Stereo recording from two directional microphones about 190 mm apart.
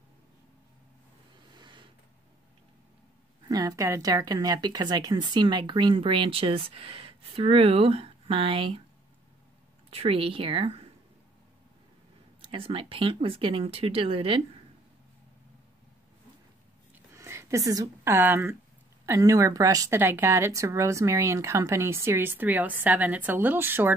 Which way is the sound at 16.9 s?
15° right (ahead or behind).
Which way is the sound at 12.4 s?
30° right (ahead or behind).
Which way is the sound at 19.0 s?
15° right (ahead or behind).